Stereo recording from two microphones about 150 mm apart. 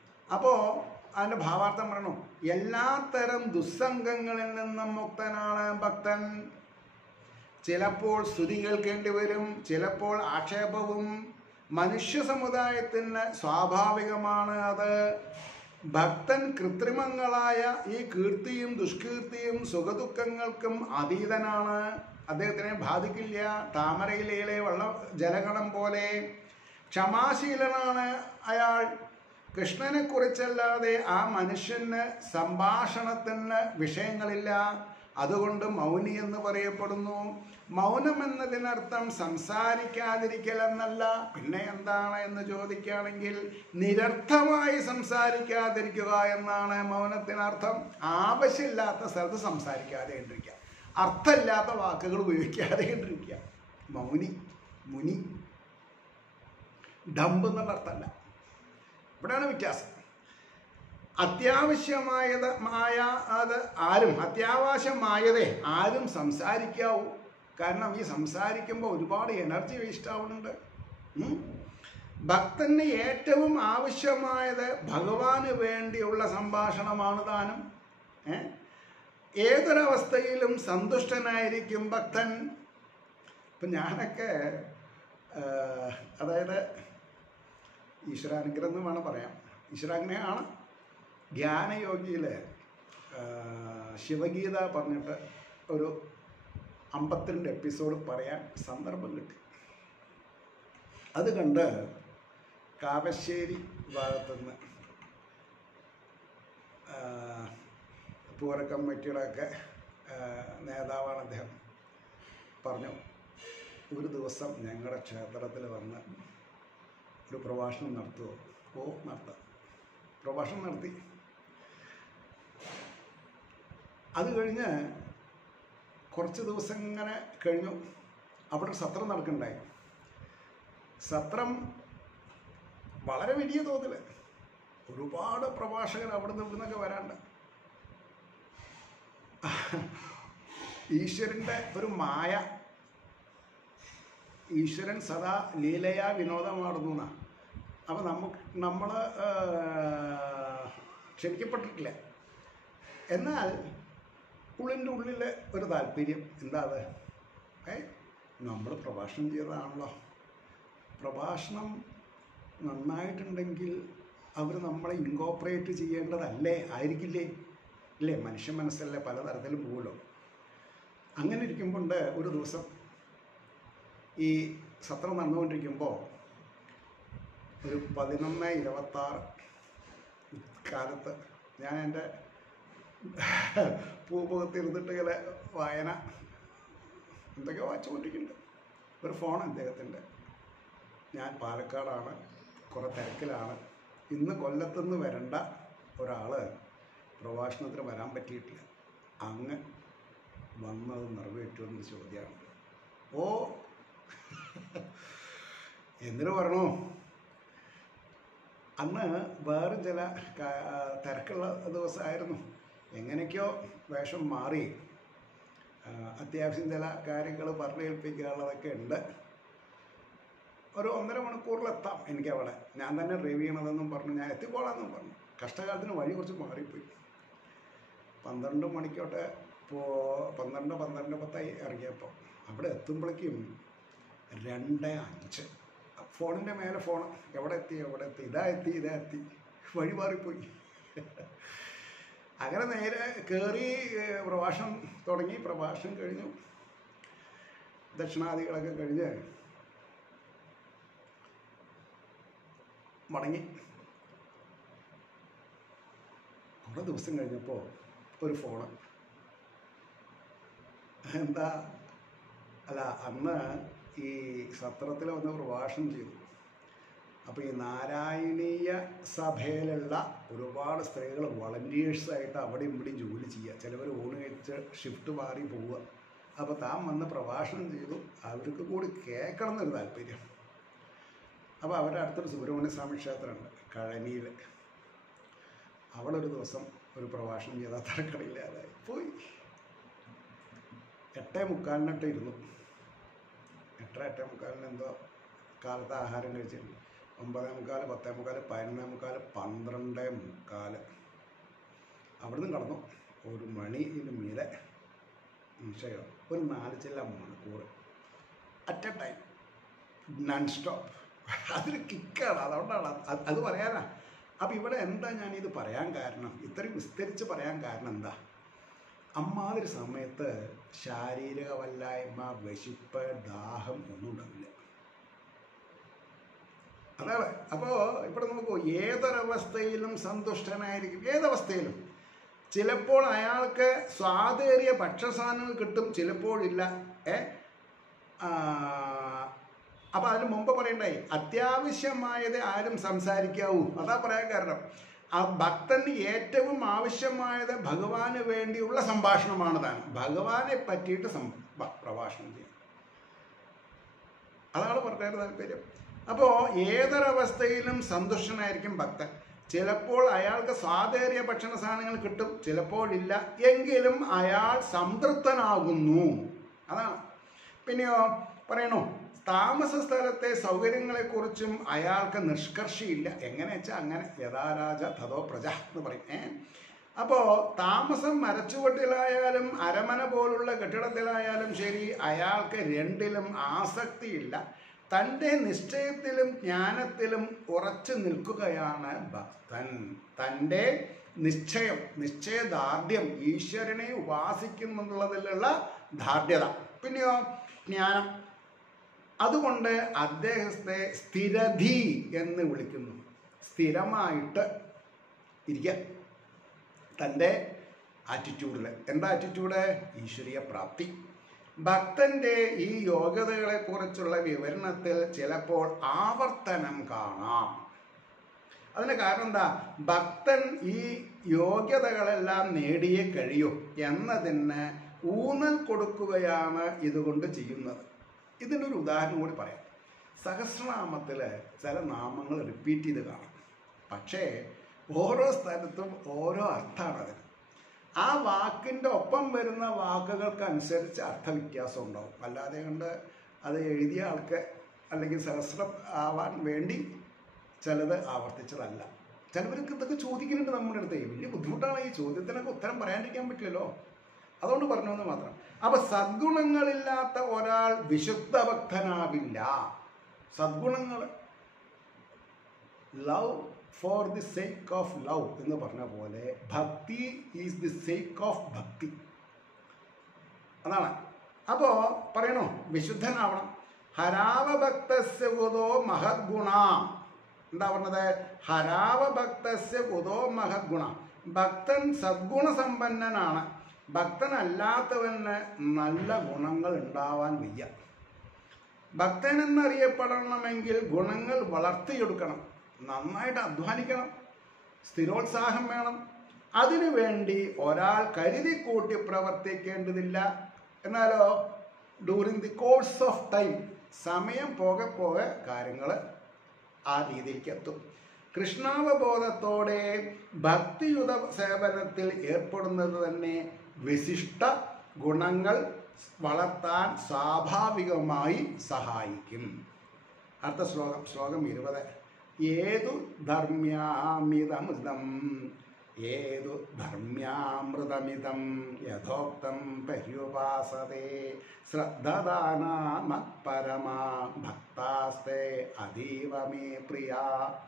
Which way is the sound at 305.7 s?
5° right (ahead or behind).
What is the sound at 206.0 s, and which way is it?
A man's voice, centre (ahead or behind).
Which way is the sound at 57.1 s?
5° right (ahead or behind).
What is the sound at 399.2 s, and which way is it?
A man's voice, 10° right (ahead or behind).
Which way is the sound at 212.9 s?
5° right (ahead or behind).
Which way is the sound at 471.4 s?
10° right (ahead or behind).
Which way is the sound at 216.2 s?
5° right (ahead or behind).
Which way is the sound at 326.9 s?
10° right (ahead or behind).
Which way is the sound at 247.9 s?
Centre (ahead or behind).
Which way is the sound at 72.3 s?
5° right (ahead or behind).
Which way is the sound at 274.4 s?
5° right (ahead or behind).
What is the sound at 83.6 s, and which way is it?
A man's voice, 5° right (ahead or behind).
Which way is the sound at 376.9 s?
5° right (ahead or behind).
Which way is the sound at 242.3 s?
5° right (ahead or behind).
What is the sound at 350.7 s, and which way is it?
A man's voice, 10° right (ahead or behind).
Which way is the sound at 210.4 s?
5° right (ahead or behind).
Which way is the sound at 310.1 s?
5° right (ahead or behind).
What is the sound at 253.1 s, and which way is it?
A man's voice, 10° right (ahead or behind).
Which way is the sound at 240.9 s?
10° right (ahead or behind).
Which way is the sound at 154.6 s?
5° right (ahead or behind).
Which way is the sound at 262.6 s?
5° right (ahead or behind).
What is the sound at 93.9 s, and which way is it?
Speech, 5° right (ahead or behind).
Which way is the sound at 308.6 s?
Centre (ahead or behind).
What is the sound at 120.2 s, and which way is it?
A man's voice, 5° right (ahead or behind).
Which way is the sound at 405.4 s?
5° right (ahead or behind).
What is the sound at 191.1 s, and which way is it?
A man's voice, centre (ahead or behind).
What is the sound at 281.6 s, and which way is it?
A man's voice, 5° right (ahead or behind).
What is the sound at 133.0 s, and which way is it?
A man's voice, 5° right (ahead or behind).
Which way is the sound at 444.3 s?
10° right (ahead or behind).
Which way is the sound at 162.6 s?
5° right (ahead or behind).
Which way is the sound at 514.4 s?
10° right (ahead or behind).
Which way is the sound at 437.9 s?
5° right (ahead or behind).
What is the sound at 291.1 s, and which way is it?
A man's voice, centre (ahead or behind).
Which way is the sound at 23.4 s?
5° right (ahead or behind).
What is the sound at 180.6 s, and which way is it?
A man's voice, centre (ahead or behind).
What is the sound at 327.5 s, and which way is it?
Speech, 5° right (ahead or behind).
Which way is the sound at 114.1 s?
5° right (ahead or behind).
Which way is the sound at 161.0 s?
5° right (ahead or behind).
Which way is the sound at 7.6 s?
5° right (ahead or behind).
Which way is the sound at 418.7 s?
10° right (ahead or behind).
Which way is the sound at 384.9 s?
5° right (ahead or behind).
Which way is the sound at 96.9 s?
5° right (ahead or behind).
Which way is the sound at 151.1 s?
5° right (ahead or behind).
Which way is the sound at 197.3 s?
5° right (ahead or behind).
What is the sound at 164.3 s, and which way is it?
A man's voice, 5° right (ahead or behind).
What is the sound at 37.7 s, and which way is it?
A man's voice, centre (ahead or behind).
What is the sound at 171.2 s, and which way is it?
A man's voice, 5° right (ahead or behind).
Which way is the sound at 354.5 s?
5° right (ahead or behind).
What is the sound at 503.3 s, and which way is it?
A man's voice, 20° right (ahead or behind).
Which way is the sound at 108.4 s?
5° right (ahead or behind).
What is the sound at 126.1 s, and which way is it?
A man's voice, 5° right (ahead or behind).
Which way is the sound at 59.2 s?
Centre (ahead or behind).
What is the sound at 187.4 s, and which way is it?
A man's voice, 5° right (ahead or behind).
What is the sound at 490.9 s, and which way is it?
A man's voice, 5° right (ahead or behind).